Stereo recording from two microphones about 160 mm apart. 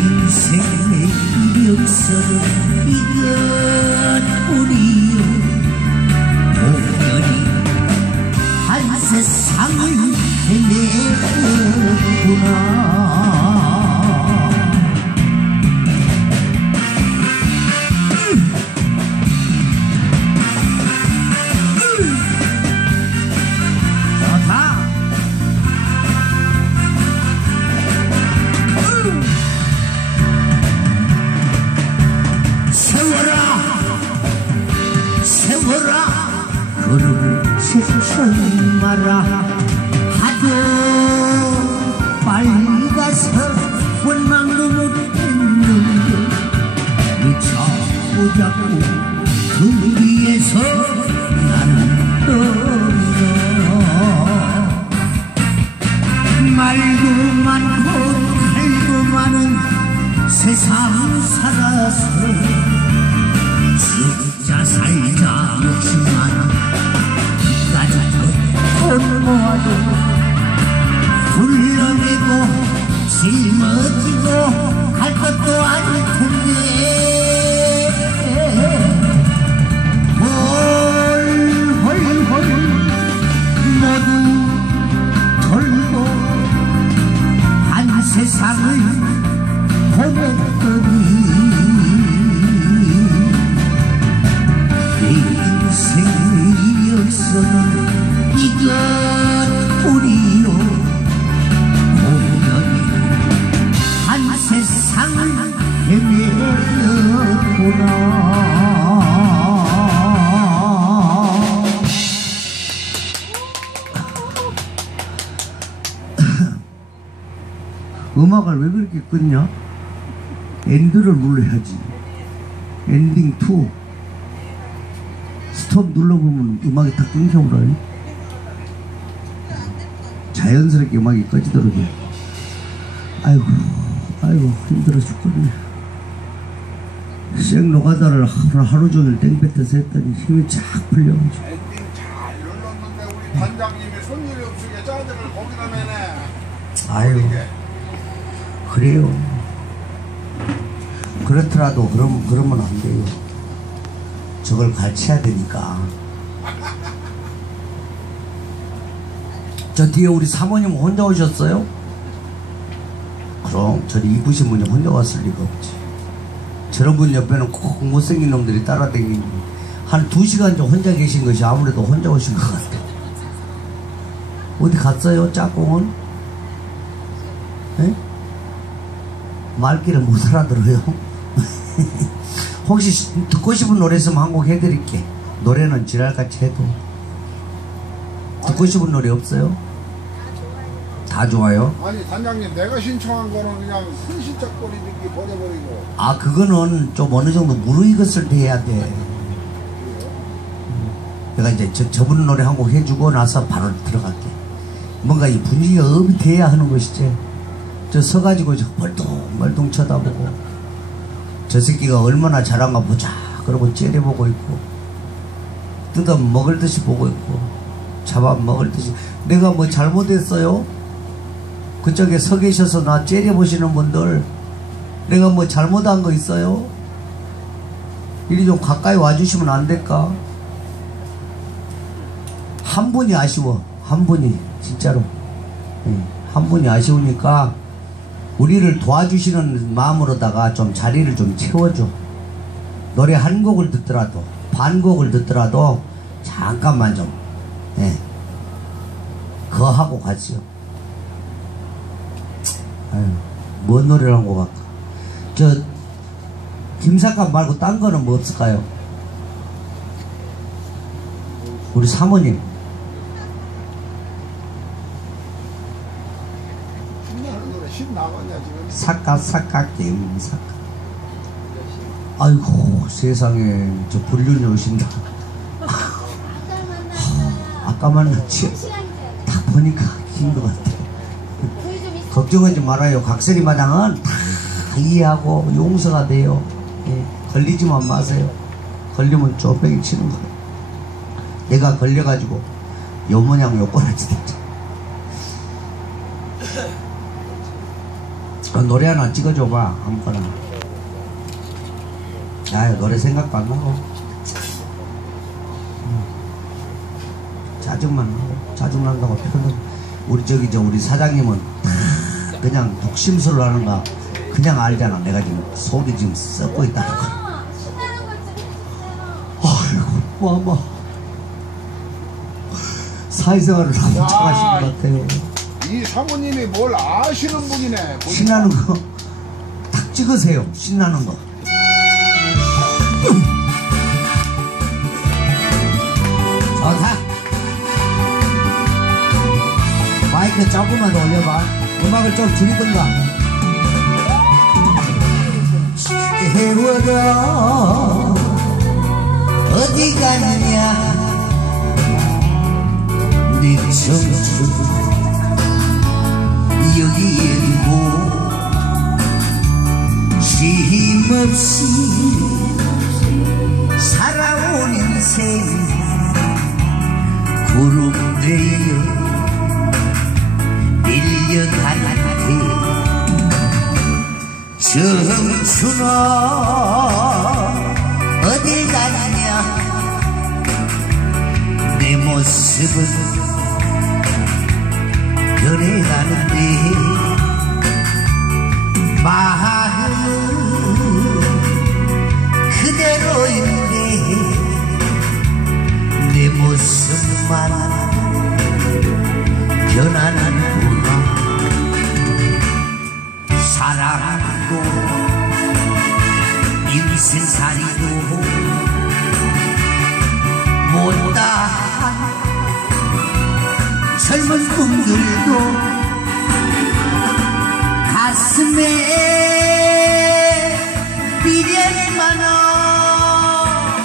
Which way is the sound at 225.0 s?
25° left (ahead or behind).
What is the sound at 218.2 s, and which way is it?
Speech, 25° left (ahead or behind).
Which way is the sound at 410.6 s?
40° left (ahead or behind).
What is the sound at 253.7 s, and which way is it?
A man's voice, 30° left (ahead or behind).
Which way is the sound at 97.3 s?
25° left (ahead or behind).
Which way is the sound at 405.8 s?
40° left (ahead or behind).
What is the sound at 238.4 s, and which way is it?
A man's voice, 30° left (ahead or behind).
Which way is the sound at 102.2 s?
25° left (ahead or behind).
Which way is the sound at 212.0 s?
30° left (ahead or behind).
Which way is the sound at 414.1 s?
20° left (ahead or behind).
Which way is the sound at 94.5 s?
20° left (ahead or behind).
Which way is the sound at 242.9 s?
30° left (ahead or behind).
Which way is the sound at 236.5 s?
30° left (ahead or behind).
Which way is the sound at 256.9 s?
35° left (ahead or behind).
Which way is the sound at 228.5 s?
30° left (ahead or behind).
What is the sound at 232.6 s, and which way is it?
Speech, 30° left (ahead or behind).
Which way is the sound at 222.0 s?
30° left (ahead or behind).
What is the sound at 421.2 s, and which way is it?
Music, 45° left (ahead or behind).